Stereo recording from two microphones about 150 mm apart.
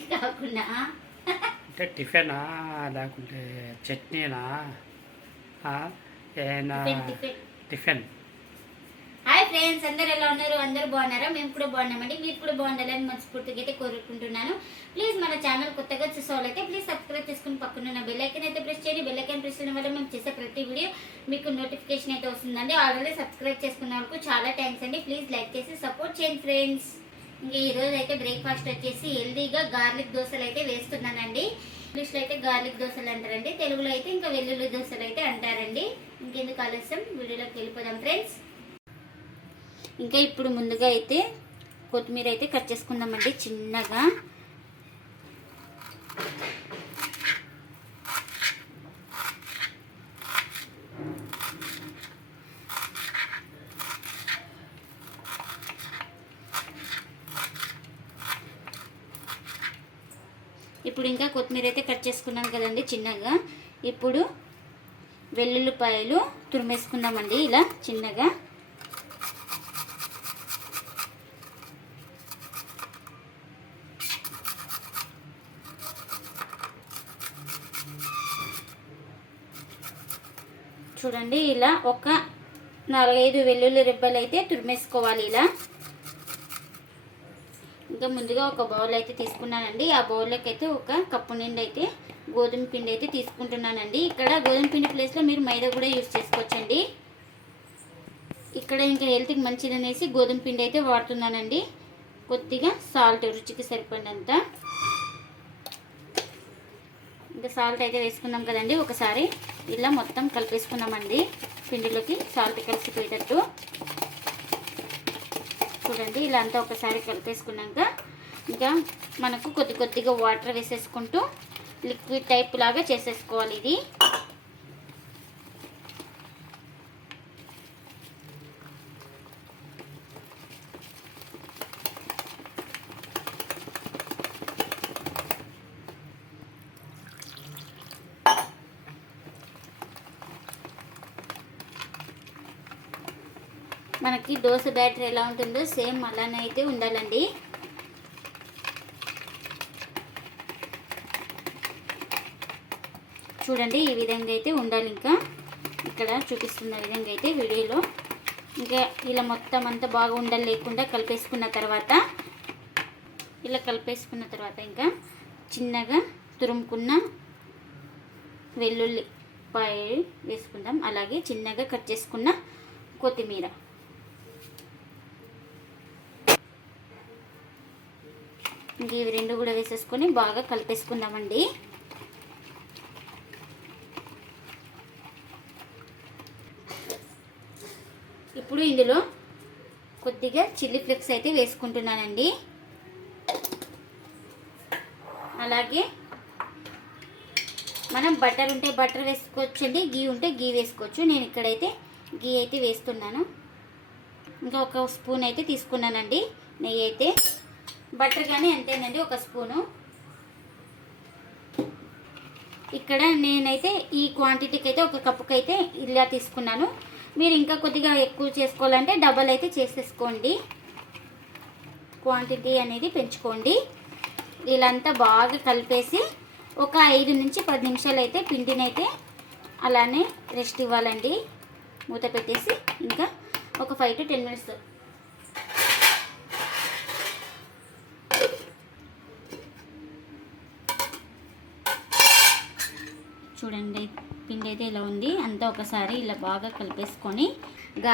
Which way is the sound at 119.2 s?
Centre (ahead or behind).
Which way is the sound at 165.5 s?
20° left (ahead or behind).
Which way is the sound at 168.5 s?
20° left (ahead or behind).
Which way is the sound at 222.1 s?
15° left (ahead or behind).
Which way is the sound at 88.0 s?
20° left (ahead or behind).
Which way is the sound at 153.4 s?
15° left (ahead or behind).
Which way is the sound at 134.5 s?
15° right (ahead or behind).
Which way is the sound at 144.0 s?
25° left (ahead or behind).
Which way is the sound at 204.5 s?
30° left (ahead or behind).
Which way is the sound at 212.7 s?
10° left (ahead or behind).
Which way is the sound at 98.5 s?
20° left (ahead or behind).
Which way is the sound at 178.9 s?
20° left (ahead or behind).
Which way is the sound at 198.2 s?
15° left (ahead or behind).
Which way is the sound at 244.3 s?
40° left (ahead or behind).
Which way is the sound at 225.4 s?
20° left (ahead or behind).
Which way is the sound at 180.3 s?
20° left (ahead or behind).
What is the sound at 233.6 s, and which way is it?
A woman's voice, 20° left (ahead or behind).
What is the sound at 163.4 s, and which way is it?
A woman's voice, 5° left (ahead or behind).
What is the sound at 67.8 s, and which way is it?
A woman's voice, 25° left (ahead or behind).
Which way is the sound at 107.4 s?
15° left (ahead or behind).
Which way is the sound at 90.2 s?
25° left (ahead or behind).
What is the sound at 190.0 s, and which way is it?
A woman's voice, 15° left (ahead or behind).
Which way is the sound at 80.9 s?
10° left (ahead or behind).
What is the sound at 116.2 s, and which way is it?
Speech, 15° left (ahead or behind).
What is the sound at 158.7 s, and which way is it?
A woman's voice, 20° left (ahead or behind).